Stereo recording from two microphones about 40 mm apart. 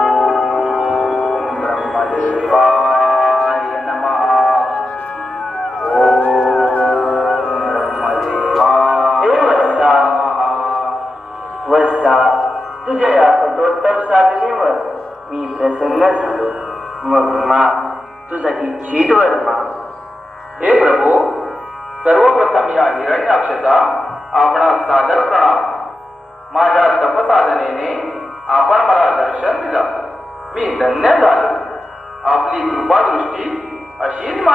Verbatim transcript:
तुझ्या या कठोत्तर साधनेवर मी प्रसन्न झालो. मग मा तुझा इच्छित वर मा. हे प्रभू, सर्वप्रथम या हिरण्याक्षचा आपणा सादर प्रणाम. माझ्या तपसाधनेने आपण मला दर्शन दिला, मी धन्य झालो. आपली कृपादृष्टी अशीच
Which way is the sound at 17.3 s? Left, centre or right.
Centre.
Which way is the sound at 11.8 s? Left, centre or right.
Right.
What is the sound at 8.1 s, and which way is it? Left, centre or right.
Radio, centre.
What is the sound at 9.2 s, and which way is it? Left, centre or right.
Music, right.